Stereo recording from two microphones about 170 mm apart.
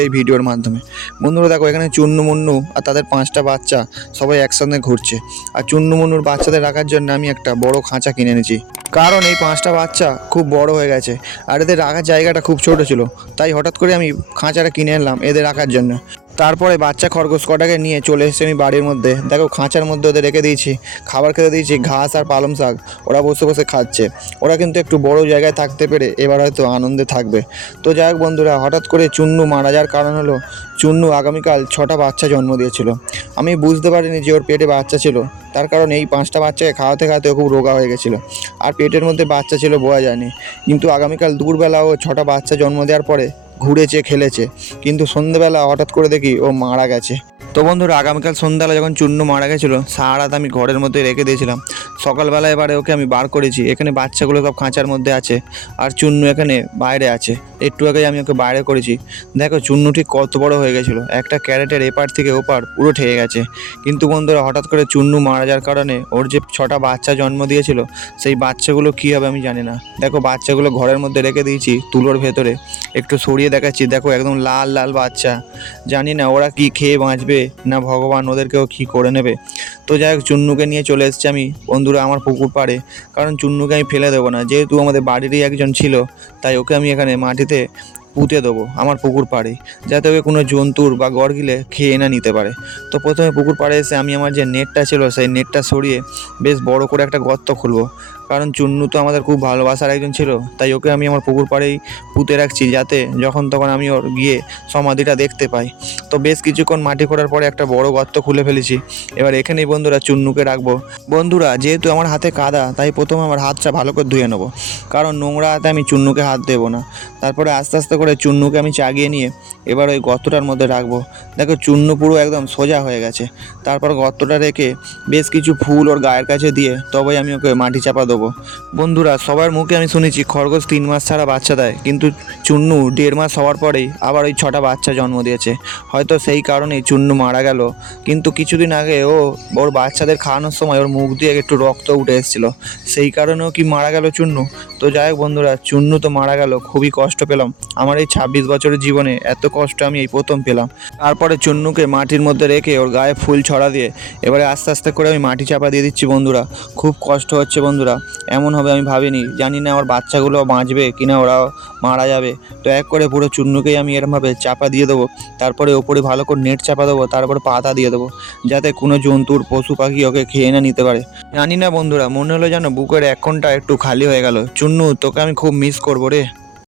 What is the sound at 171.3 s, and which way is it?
A man's voice, 65° right (ahead or behind).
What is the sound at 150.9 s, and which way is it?
Speech, 65° right (ahead or behind).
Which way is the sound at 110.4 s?
50° right (ahead or behind).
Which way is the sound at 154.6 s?
55° right (ahead or behind).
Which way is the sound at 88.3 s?
50° right (ahead or behind).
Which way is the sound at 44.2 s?
55° right (ahead or behind).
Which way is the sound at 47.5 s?
70° right (ahead or behind).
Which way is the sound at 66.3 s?
55° right (ahead or behind).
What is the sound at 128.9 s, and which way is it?
Speech, 55° right (ahead or behind).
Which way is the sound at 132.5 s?
40° right (ahead or behind).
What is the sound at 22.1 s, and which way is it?
Speech, 50° right (ahead or behind).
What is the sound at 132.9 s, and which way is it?
Speech, 50° right (ahead or behind).